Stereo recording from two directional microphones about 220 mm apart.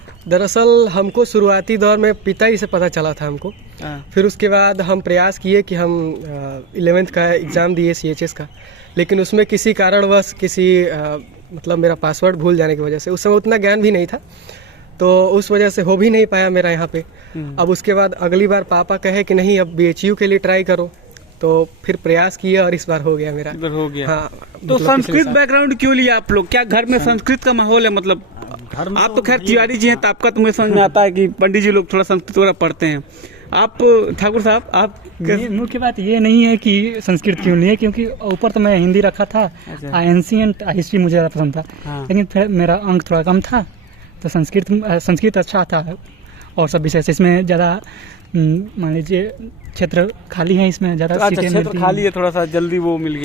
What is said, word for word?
दरअसल हमको शुरुआती दौर में पिता ही से पता चला था हमको। फिर उसके बाद हम प्रयास किए कि हम इलेवेंथ का एग्ज़ाम दिए सी एच एस का, लेकिन उसमें किसी कारणवश किसी आ, मतलब मेरा पासवर्ड भूल जाने की वजह से, उस समय उतना ज्ञान भी नहीं था, तो उस वजह से हो भी नहीं पाया मेरा यहाँ पे। अब उसके बाद अगली बार पापा कहे कि नहीं अब बी एच यू के लिए ट्राई करो, तो फिर प्रयास किया और इस बार हो गया मेरा। हो गया। हाँ, तो मतलब संस्कृत बैकग्राउंड क्यों लिया आप लोग? क्या घर में संस्कृत का माहौल है? मतलब आप तो खैर तिवारी जी हैं, तो आपका तो मुझे समझ में आता है कि पंडित जी लोग थोड़ा संस्कृत वगैरह पढ़ते हैं। आप ठाकुर साहब, आप मुख्य बात ये नहीं है कि संस्कृत क्यों नहीं है, क्योंकि ऊपर तो मैं हिंदी रखा था, एंशिएंट हिस्ट्री मुझे ज़्यादा पसंद था। हाँ। लेकिन फिर मेरा अंक थोड़ा कम था, तो संस्कृत संस्कृत अच्छा था और सब विषय से इसमें ज़्यादा मान लीजिए क्षेत्र खाली है, इसमें ज़्यादा क्षेत्र खाली है, थोड़ा सा जल्दी वो मिल गया।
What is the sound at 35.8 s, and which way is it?
Speech, 40° right (ahead or behind).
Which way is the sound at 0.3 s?
50° right (ahead or behind).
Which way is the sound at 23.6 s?
20° left (ahead or behind).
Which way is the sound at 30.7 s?
25° right (ahead or behind).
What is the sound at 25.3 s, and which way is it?
Speech, 50° right (ahead or behind).